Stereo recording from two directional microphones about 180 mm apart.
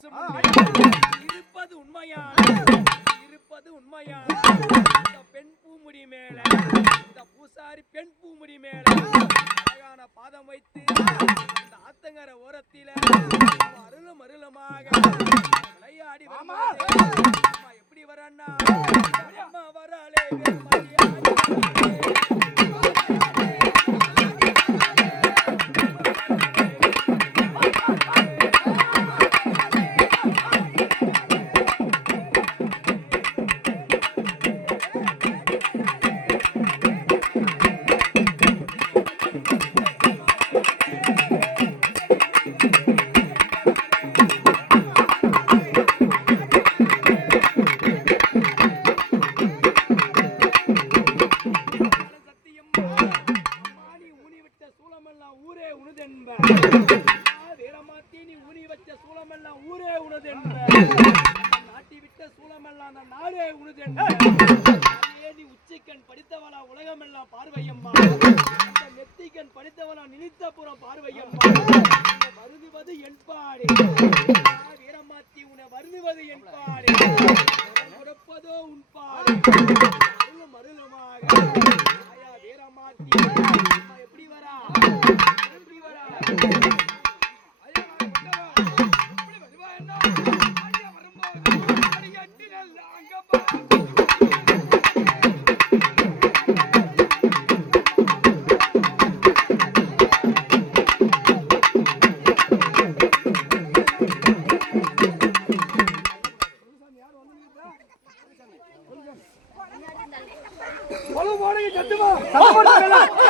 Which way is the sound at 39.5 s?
40° left (ahead or behind).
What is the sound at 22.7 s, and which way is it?
Music, 20° left (ahead or behind).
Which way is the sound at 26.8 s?
10° left (ahead or behind).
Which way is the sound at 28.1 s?
10° left (ahead or behind).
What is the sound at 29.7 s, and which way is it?
Music, 30° left (ahead or behind).